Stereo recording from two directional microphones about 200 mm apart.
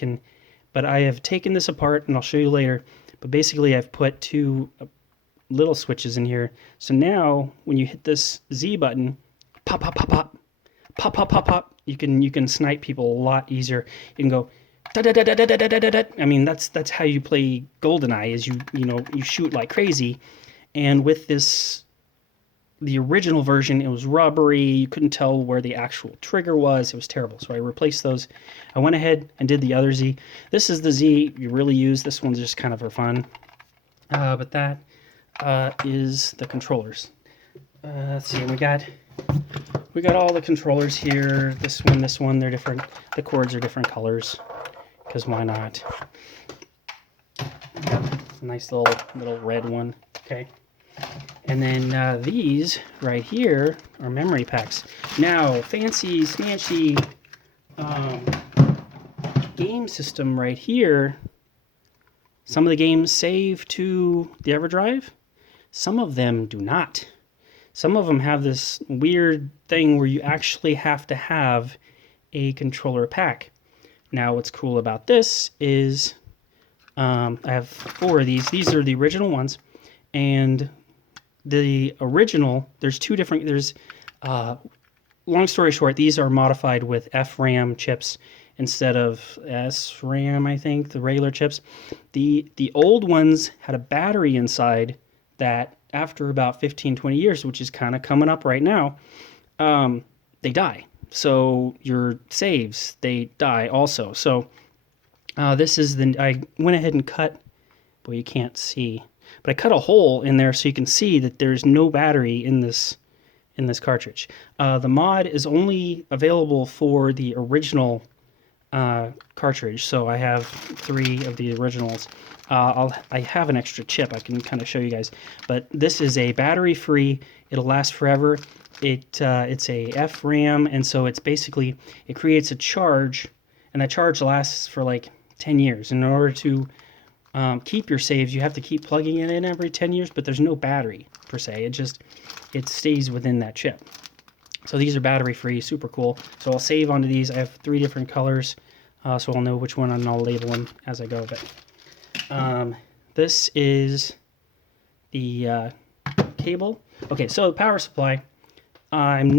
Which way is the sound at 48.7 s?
45° left (ahead or behind).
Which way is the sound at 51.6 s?
50° left (ahead or behind).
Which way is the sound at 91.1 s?
40° left (ahead or behind).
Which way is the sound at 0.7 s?
45° left (ahead or behind).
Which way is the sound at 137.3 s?
45° left (ahead or behind).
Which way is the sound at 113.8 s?
35° left (ahead or behind).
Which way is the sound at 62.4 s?
40° left (ahead or behind).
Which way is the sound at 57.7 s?
35° left (ahead or behind).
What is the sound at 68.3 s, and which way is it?
Speech, 40° left (ahead or behind).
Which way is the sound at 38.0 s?
45° left (ahead or behind).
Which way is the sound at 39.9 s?
40° left (ahead or behind).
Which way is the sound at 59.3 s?
45° left (ahead or behind).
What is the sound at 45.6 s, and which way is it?
Speech, 40° left (ahead or behind).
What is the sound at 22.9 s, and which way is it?
Speech, 40° left (ahead or behind).